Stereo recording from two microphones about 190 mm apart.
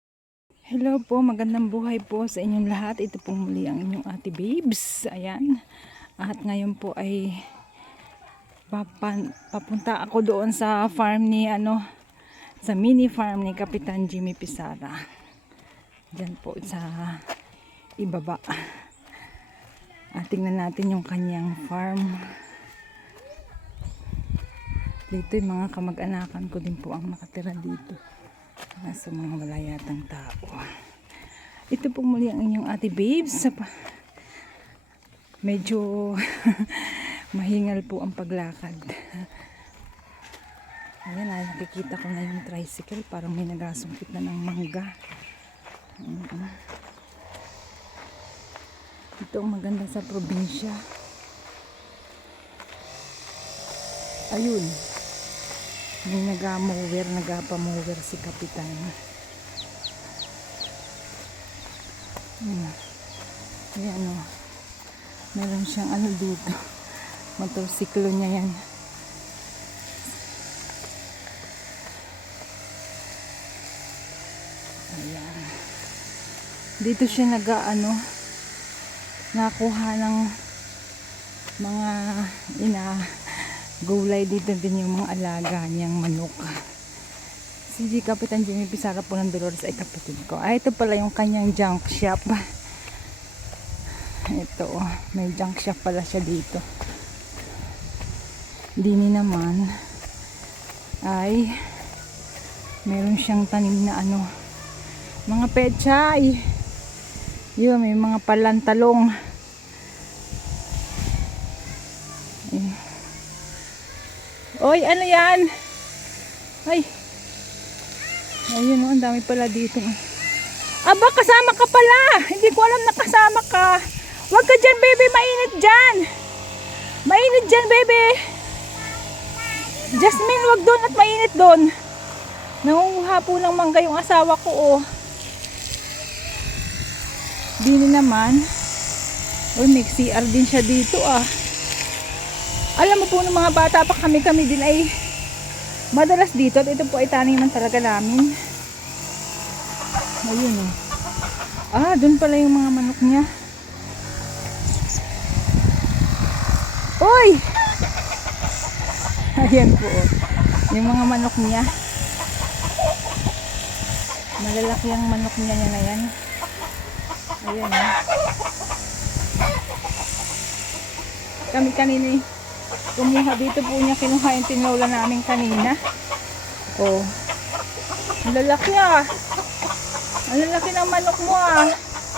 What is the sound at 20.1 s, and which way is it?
Speech, 10° right (ahead or behind).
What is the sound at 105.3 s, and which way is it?
Speech, 5° right (ahead or behind).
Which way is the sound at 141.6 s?
45° left (ahead or behind).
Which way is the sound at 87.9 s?
10° right (ahead or behind).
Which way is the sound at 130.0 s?
5° right (ahead or behind).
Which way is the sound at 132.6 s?
5° right (ahead or behind).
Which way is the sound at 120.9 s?
5° right (ahead or behind).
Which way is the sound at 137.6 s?
15° right (ahead or behind).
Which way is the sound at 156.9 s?
15° right (ahead or behind).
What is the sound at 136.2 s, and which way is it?
Vehicle, 60° right (ahead or behind).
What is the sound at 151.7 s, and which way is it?
Speech, 5° right (ahead or behind).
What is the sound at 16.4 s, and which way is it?
Speech, centre (ahead or behind).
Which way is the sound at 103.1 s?
10° right (ahead or behind).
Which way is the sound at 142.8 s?
5° right (ahead or behind).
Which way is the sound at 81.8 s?
5° right (ahead or behind).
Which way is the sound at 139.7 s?
5° right (ahead or behind).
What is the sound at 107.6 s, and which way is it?
Speech, 20° right (ahead or behind).